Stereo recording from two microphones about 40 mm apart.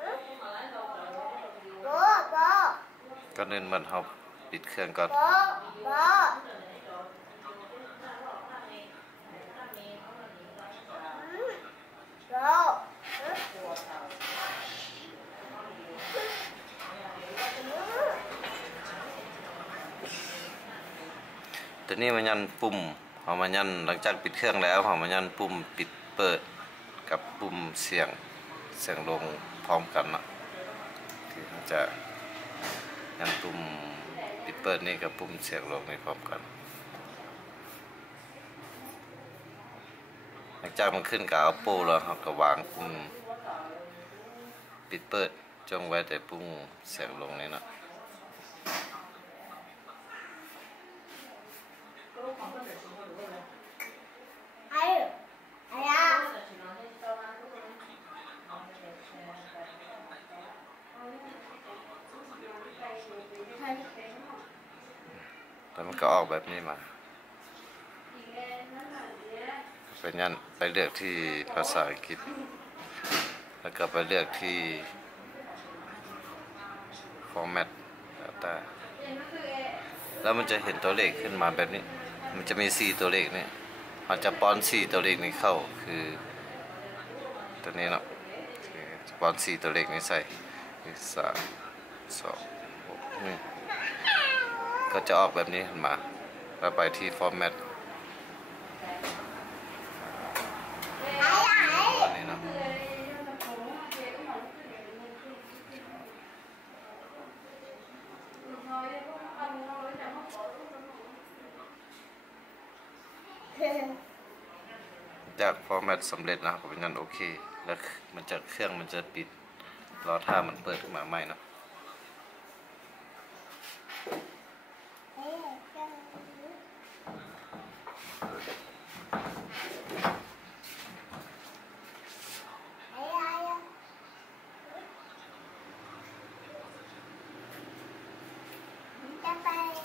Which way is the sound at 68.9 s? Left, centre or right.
Centre.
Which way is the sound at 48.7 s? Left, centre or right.
Centre.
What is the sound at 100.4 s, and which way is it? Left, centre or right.
Tick-tock, centre.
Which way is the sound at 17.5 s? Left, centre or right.
Centre.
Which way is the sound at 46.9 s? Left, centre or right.
Centre.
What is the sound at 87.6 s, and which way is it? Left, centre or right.
A man's voice, centre.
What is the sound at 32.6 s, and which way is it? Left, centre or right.
Speech, centre.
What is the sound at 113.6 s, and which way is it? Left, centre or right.
Child singing, left.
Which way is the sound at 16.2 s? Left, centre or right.
Left.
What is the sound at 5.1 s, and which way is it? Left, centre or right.
A child's voice, left.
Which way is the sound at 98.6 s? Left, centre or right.
Centre.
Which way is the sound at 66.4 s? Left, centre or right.
Centre.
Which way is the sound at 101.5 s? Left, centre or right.
Left.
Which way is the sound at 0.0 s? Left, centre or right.
Centre.